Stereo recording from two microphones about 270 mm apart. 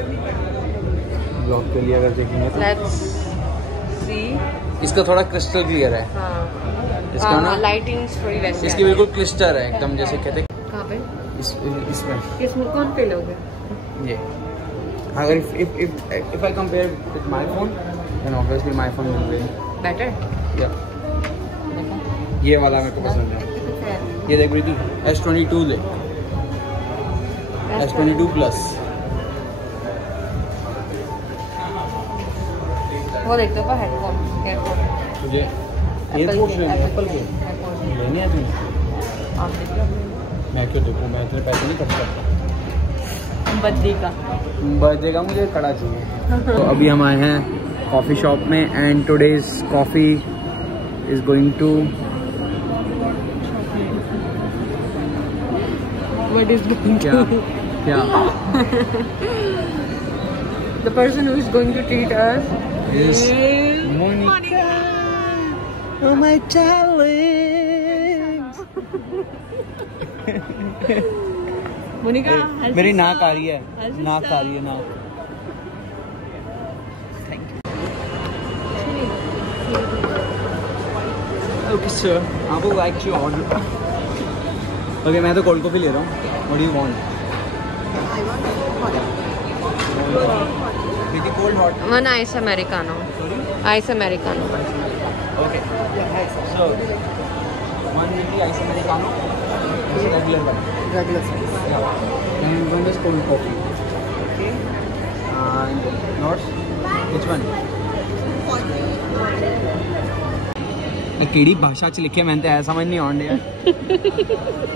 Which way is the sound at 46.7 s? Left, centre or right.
Centre.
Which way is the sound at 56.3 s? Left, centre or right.
Left.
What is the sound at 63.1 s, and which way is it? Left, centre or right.
Speech, centre.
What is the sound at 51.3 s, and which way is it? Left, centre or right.
Speech, centre.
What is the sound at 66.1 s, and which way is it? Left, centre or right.
Music, left.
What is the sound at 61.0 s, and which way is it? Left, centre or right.
Speech, centre.